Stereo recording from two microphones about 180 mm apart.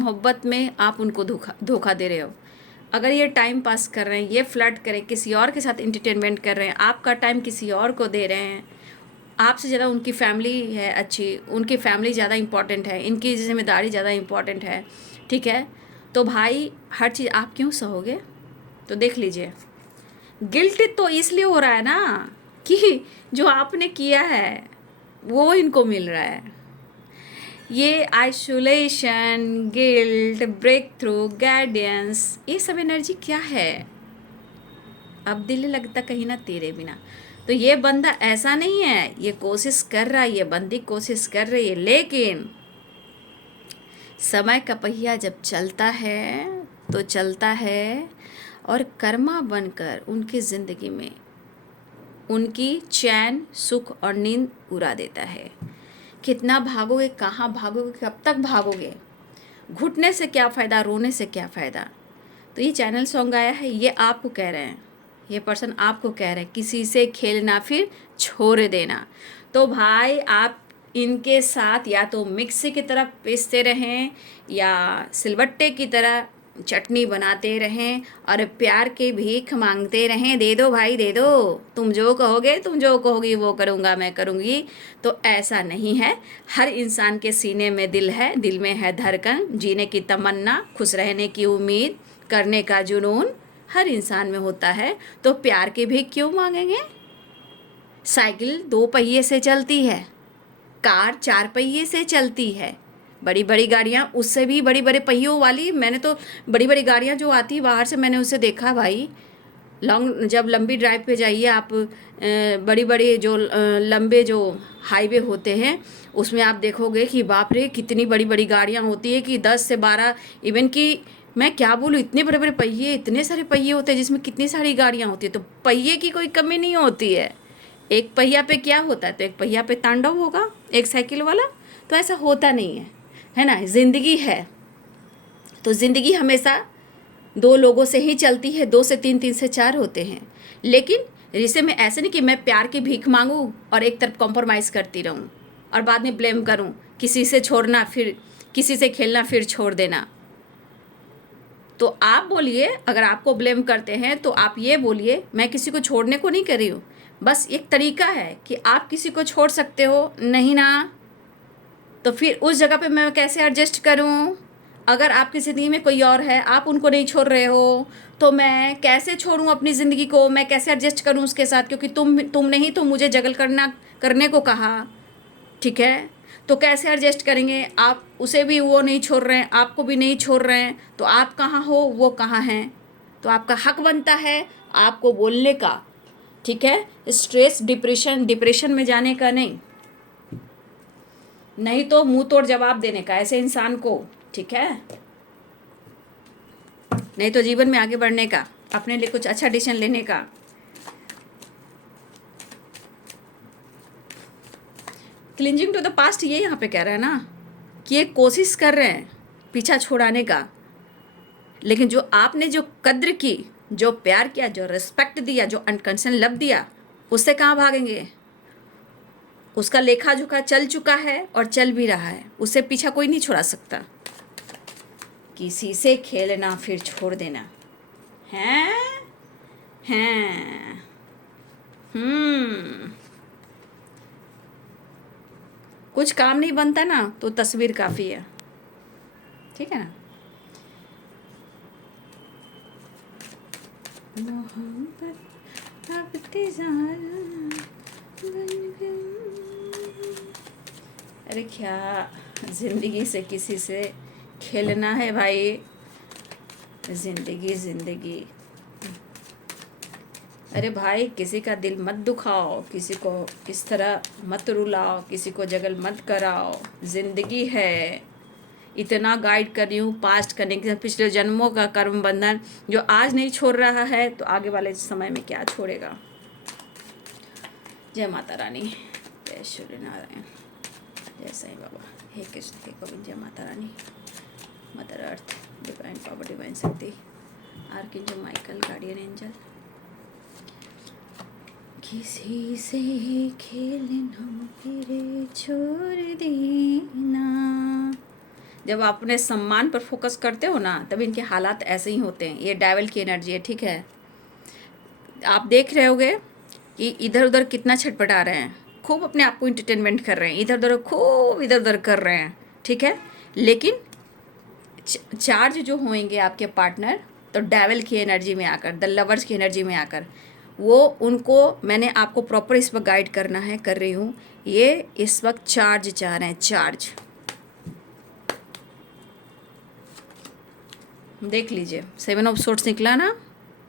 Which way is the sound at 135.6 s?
45° left (ahead or behind).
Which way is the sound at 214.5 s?
80° left.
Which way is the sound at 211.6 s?
60° left (ahead or behind).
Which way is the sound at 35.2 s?
70° left (ahead or behind).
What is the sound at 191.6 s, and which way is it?
A woman's voice, 70° left (ahead or behind).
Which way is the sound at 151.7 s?
65° left (ahead or behind).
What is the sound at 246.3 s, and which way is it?
Speech, 90° left.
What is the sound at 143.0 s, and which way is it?
A woman's voice, 65° left (ahead or behind).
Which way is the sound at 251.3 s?
90° left.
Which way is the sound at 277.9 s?
85° left.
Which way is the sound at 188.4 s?
50° left (ahead or behind).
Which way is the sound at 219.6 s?
70° left (ahead or behind).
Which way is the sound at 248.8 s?
75° left (ahead or behind).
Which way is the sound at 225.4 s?
85° left.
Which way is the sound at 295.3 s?
90° left.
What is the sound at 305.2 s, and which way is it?
A woman's voice, 60° left (ahead or behind).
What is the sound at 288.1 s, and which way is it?
Speech, 40° left (ahead or behind).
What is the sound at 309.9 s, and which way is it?
A woman's voice, 65° left (ahead or behind).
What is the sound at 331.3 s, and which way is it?
A woman's voice, 75° left (ahead or behind).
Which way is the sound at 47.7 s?
65° left (ahead or behind).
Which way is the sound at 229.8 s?
75° left (ahead or behind).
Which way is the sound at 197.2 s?
55° left (ahead or behind).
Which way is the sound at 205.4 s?
85° left.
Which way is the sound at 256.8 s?
35° left (ahead or behind).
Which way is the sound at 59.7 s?
80° left.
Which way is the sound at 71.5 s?
75° left (ahead or behind).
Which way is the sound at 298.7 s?
75° left (ahead or behind).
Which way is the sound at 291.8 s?
80° left.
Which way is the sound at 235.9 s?
70° left (ahead or behind).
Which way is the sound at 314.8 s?
55° left (ahead or behind).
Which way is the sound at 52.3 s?
70° left (ahead or behind).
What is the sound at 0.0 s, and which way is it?
A woman's voice, 75° left (ahead or behind).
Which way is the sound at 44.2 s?
65° left (ahead or behind).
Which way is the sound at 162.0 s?
75° left (ahead or behind).